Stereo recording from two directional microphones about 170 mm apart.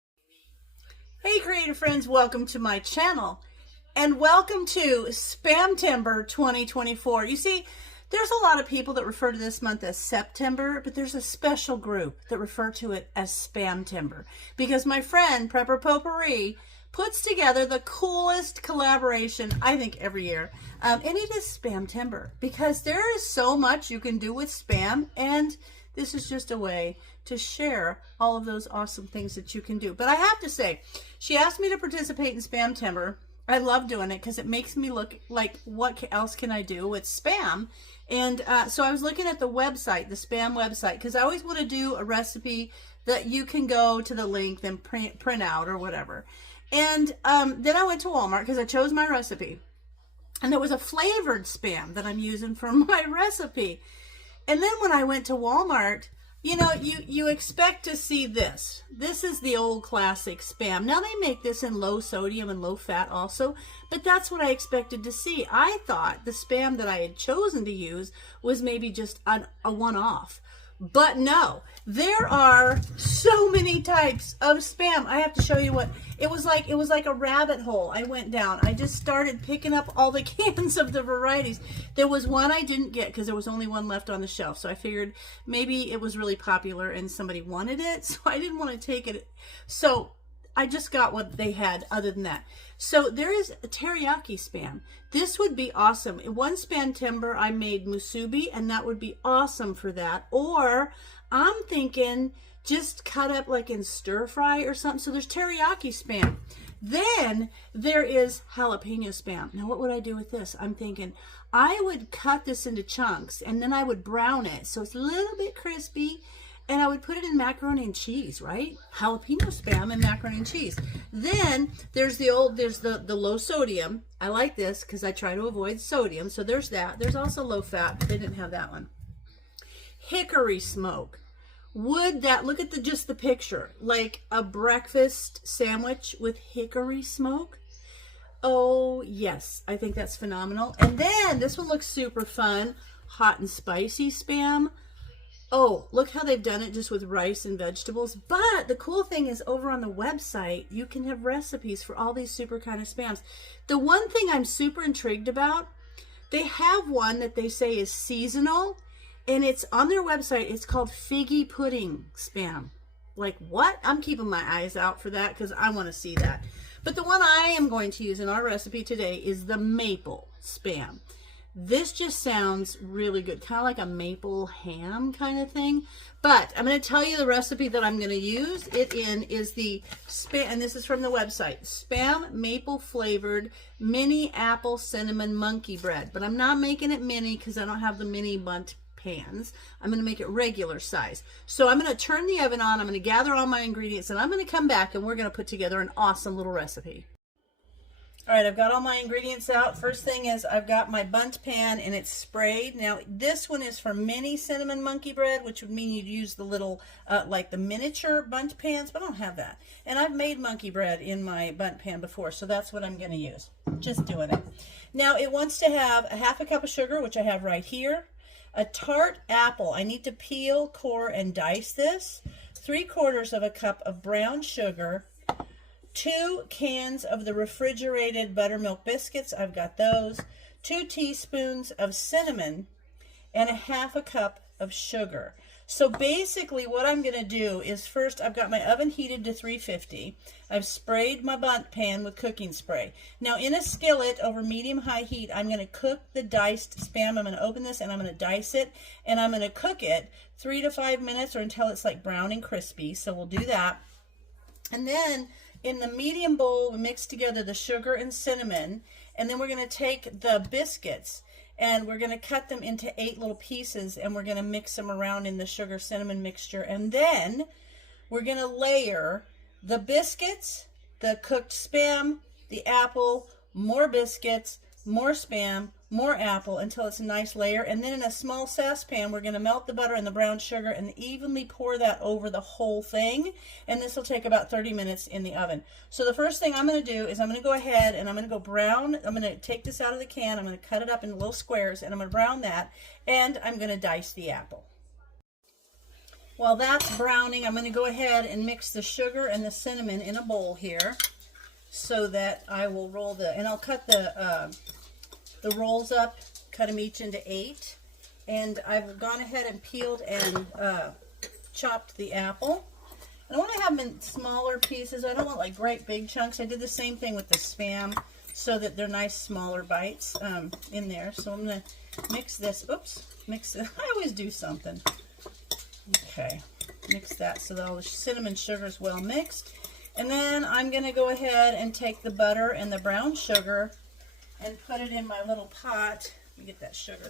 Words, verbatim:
Hey creative friends, welcome to my channel and welcome to Spamtember twenty twenty-four. You see, there's a lot of people that refer to this month as September, but there's a special group that refer to it as Spamtember because my friend Prepper Potpourri puts together the coolest collaboration, I think, every year. Um, and it is Spamtember because there is so much you can do with spam, and this is just a way to share all of those awesome things that you can do. But I have to say, she asked me to participate in Spamtember. I love doing it because it makes me look like, what else can I do with spam? And uh, so I was looking at the website, the spam website, because I always want to do a recipe that you can go to the link and print, print out or whatever. And um, then I went to Walmart because I chose my recipe. And there was a flavored spam that I'm using for my recipe. And then when I went to Walmart, you know, you, you expect to see this. This is the old classic spam. Now they make this in low sodium and low fat also, but that's what I expected to see. I thought the spam that I had chosen to use was maybe just an, a one-off. But no, there are so many types of spam. I have to show you what it was like. It was like a rabbit hole I went down. I just started picking up all the cans of the varieties. There was one I didn't get because there was only one left on the shelf. So I figured maybe it was really popular and somebody wanted it. So I didn't want to take it. So I just got what they had other than that. So there is a teriyaki spam. This would be awesome. In one Spamtember, I made musubi, and that would be awesome for that. Or I'm thinking just cut up like in stir fry or something. So there's teriyaki spam. Then there is jalapeno spam. Now what would I do with this? I'm thinking I would cut this into chunks and then I would brown it so it's a little bit crispy. And I would put it in macaroni and cheese, right? Jalapeno spam and macaroni and cheese. Then there's the old, there's the, the low sodium. I like this because I try to avoid sodium. So there's that. There's also low fat, but they didn't have that one. Hickory smoke. Would that, look at the just the picture, like a breakfast sandwich with hickory smoke. Oh, yes. I think that's phenomenal. And then this one looks super fun. Hot and spicy spam. Oh, look how they've done it just with rice and vegetables. But the cool thing is over on the website, you can have recipes for all these super kind of spams. The one thing I'm super intrigued about, they have one that they say is seasonal, and it's on their website. It's called figgy pudding spam. Like what? I'm keeping my eyes out for that because I want to see that. But the one I am going to use in our recipe today is the maple spam. This just sounds really good, kind of like a maple ham kind of thing. But I'm going to tell you the recipe that I'm going to use it in is the Spam, and this is from the website, Spam maple flavored mini apple cinnamon monkey bread. But I'm not making it mini because I don't have the mini bundt pans. I'm going to make it regular size. So I'm going to turn the oven on. I'm going to gather all my ingredients, and I'm going to come back and we're going to put together an awesome little recipe. All right, I've got all my ingredients out. First thing is I've got my bundt pan and it's sprayed. Now this one is for mini cinnamon monkey bread, which would mean you'd use the little, uh, like the miniature bundt pans, but I don't have that. And I've made monkey bread in my bundt pan before, so that's what I'm going to use. Just doing it. Now it wants to have a half a cup of sugar, which I have right here. A tart apple. I need to peel, core, and dice this. Three quarters of a cup of brown sugar. Two cans of the refrigerated buttermilk biscuits, I've got those, two teaspoons of cinnamon, and a half a cup of sugar. So basically what I'm going to do is first I've got my oven heated to three fifty. I've sprayed my bundt pan with cooking spray. Now in a skillet over medium-high heat, I'm going to cook the diced Spam. I'm going to open this and I'm going to dice it, and I'm going to cook it three to five minutes or until it's like brown and crispy. So we'll do that. And then in the medium bowl, we mix together the sugar and cinnamon, and then we're going to take the biscuits and we're going to cut them into eight little pieces, and we're going to mix them around in the sugar cinnamon mixture, and then we're going to layer the biscuits, the cooked Spam, the apple, more biscuits, more Spam, more apple until it's a nice layer. And then in a small saucepan, we're going to melt the butter and the brown sugar and evenly pour that over the whole thing. And this will take about thirty minutes in the oven. So the first thing I'm going to do is I'm going to go ahead and I'm going to go brown. I'm going to take this out of the can. I'm going to cut it up in little squares and I'm going to brown that. And I'm going to dice the apple. While that's browning, I'm going to go ahead and mix the sugar and the cinnamon in a bowl here so that I will roll the, and I'll cut the, uh, the rolls up, cut them each into eight. And I've gone ahead and peeled and uh, chopped the apple. And I want to have them in smaller pieces. I don't want like great big chunks. I did the same thing with the Spam so that they're nice smaller bites um, in there. So I'm going to mix this. Oops, mix it. I always do something. Okay, mix that so that all the cinnamon sugar is well mixed. And then I'm going to go ahead and take the butter and the brown sugar and put it in my little pot. Let me get that sugar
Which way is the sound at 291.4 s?
50° left (ahead or behind).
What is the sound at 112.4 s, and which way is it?
Speech, 25° left (ahead or behind).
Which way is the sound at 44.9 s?
20° left (ahead or behind).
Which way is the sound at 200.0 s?
45° left (ahead or behind).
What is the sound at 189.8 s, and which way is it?
Speech, 25° left (ahead or behind).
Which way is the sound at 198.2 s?
45° left (ahead or behind).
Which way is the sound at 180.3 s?
20° left (ahead or behind).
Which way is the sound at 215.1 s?
40° left (ahead or behind).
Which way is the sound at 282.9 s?
45° left (ahead or behind).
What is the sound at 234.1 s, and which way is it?
Speech, 40° left (ahead or behind).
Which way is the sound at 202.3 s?
50° left (ahead or behind).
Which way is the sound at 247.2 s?
40° left (ahead or behind).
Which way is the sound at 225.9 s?
40° left (ahead or behind).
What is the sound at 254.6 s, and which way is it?
Speech, 55° left (ahead or behind).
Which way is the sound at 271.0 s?
40° left (ahead or behind).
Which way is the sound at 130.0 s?
30° left (ahead or behind).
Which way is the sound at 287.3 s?
50° left (ahead or behind).